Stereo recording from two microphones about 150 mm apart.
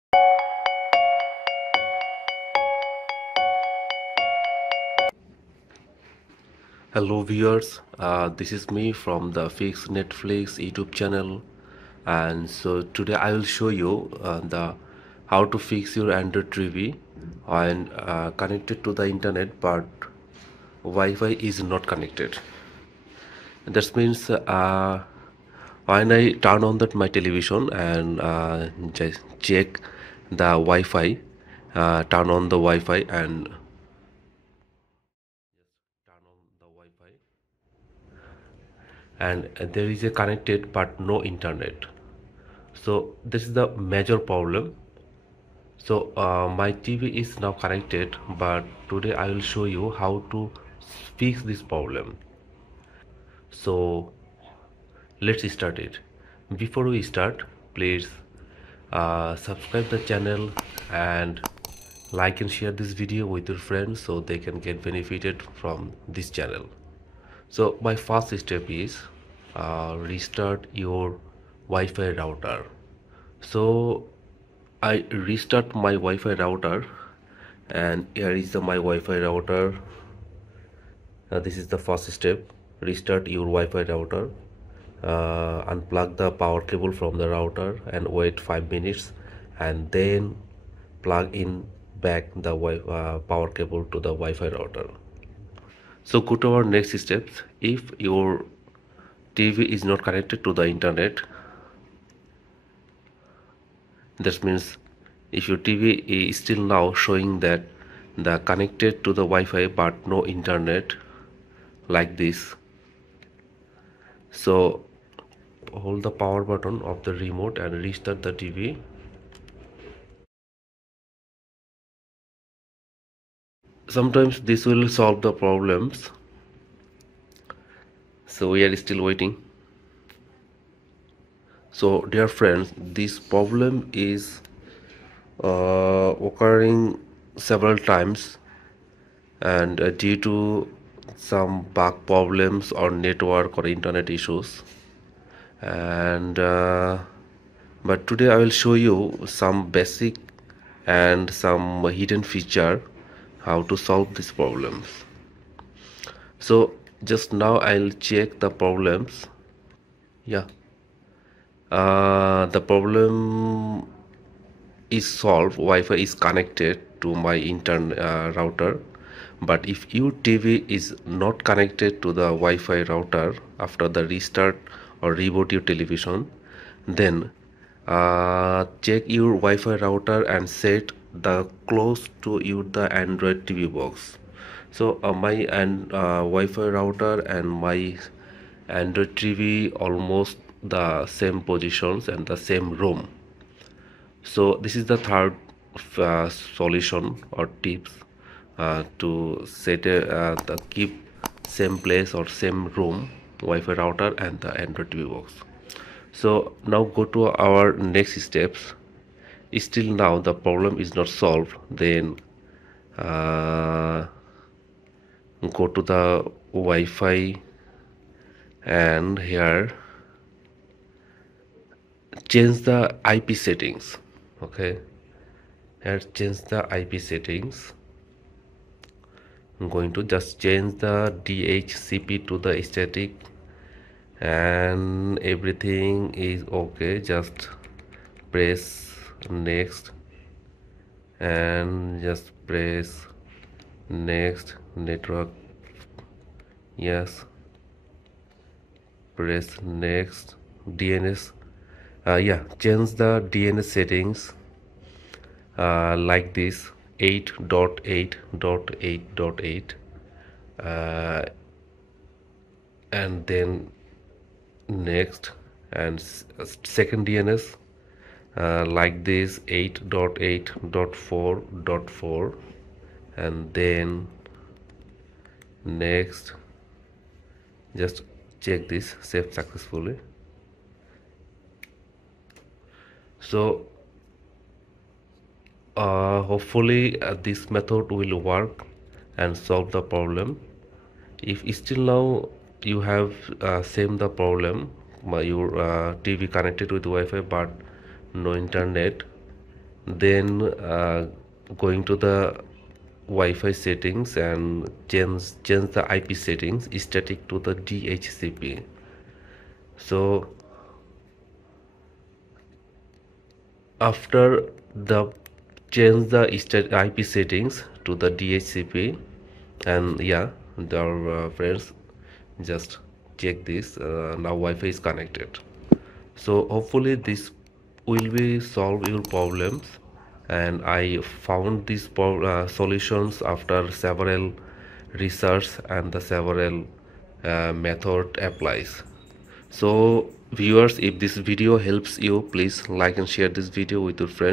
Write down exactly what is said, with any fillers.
Hello viewers, uh, this is me from the Fix Netflix YouTube channel, and so today I will show you uh, the how to fix your Android T V when uh, connected to the internet but Wi-Fi is not connected. That means uh, when I turn on that my television and uh, just check the Wi-Fi, uh, turn on the Wi-Fi and and there is a connected but no internet. So this is the major problem. So uh, my T V is now connected, but today I will show you how to fix this problem. So let's start it. Before we start, please uh, subscribe the channel and like and share this video with your friends so they can get benefited from this channel. So my first step is uh, restart your Wi-Fi router. So I restart my Wi-Fi router, and here is the my Wi-Fi router. Uh, this is the first step. Restart your Wi-Fi router. Uh, unplug the power cable from the router and wait five minutes, and then plug in back the uh, power cable to the Wi-Fi router. So go to our next steps. If your T V is not connected to the internet, that means if your T V is still now showing that the connected to the Wi-Fi but no internet, like this, so hold the power button of the remote and restart the T V. Sometimes this will solve the problems, so we are still waiting. So dear friends, this problem is uh, occurring several times, and uh, due to some bug problems or network or internet issues, and uh, but today I will show you some basic and some hidden feature how to solve these problems. So just now I'll check the problems. Yeah, uh, the problem is solved. Wi-Fi is connected to my internet uh, router, but if your T V is not connected to the Wi-Fi router after the restart or reboot your television, then uh, check your Wi-Fi router and set the close to you the Android T V box. So uh, my and uh, Wi-Fi router and my Android T V almost the same positions and the same room. So this is the third uh, solution or tips uh, to set a, uh, the keep same place or same room Wi-Fi router and the Android T V box. So now go to our next steps. Still now the problem is not solved, then uh, go to the Wi-Fi and here change the I P settings. Okay, here change the I P settings. I'm going to just change the D H C P to the static and everything is okay. Just press next and just press next. Network, yes, press next. D N S, uh, yeah, change the D N S settings uh, like this, eight dot eight dot eight dot eight, uh, and then next, and second D N S uh, like this, eight dot eight dot four dot four, and then next. Just check this, save successfully. So uh, hopefully uh, this method will work and solve the problem. If still now you have uh, same the problem, your uh, T V connected with Wi-Fi but no internet, then uh, going to the Wi-Fi settings and change change the I P settings static to the D H C P. So after the change the I P settings to the D H C P, and yeah, our uh, friends, just check this, uh, now Wi-Fi is connected. So hopefully this will be solve your problems, and I found these uh, solutions after several research and the several uh, method applies. So viewers, if this video helps you, please like and share this video with your friends.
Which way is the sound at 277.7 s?
15° left (ahead or behind).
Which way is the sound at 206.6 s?
10° left (ahead or behind).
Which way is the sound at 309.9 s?
10° left (ahead or behind).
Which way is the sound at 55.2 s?
10° left (ahead or behind).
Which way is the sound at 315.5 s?
10° left (ahead or behind).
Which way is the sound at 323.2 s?
10° left (ahead or behind).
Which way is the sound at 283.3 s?
5° left (ahead or behind).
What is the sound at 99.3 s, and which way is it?
Speech, 20° left (ahead or behind).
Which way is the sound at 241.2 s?
10° left (ahead or behind).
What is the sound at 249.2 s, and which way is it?
Speech, 15° left (ahead or behind).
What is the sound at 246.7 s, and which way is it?
Speech, 10° left (ahead or behind).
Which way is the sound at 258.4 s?
Centre (ahead or behind).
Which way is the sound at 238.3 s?
15° left (ahead or behind).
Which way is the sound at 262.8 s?
10° left (ahead or behind).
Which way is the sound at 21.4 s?
5° left (ahead or behind).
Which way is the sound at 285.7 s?
10° left (ahead or behind).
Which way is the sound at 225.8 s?
10° left (ahead or behind).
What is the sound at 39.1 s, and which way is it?
Speech, 10° left (ahead or behind).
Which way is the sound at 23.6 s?
5° right (ahead or behind).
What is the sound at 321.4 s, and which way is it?
Speech, 5° left (ahead or behind).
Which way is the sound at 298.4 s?
5° left (ahead or behind).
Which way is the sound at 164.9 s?
5° left (ahead or behind).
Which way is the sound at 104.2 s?
10° left (ahead or behind).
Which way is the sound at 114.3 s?
10° left (ahead or behind).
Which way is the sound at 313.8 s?
5° left (ahead or behind).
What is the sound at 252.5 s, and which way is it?
Speech, 20° left (ahead or behind).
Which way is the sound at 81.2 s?
20° left (ahead or behind).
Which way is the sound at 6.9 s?
5° right (ahead or behind).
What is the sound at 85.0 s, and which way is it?
Mantra, 20° left (ahead or behind).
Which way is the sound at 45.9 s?
10° left (ahead or behind).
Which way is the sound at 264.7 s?
10° left (ahead or behind).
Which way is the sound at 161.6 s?
5° left (ahead or behind).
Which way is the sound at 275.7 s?
10° left (ahead or behind).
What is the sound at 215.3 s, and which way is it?
Speech, 5° left (ahead or behind).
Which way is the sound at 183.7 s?
5° left (ahead or behind).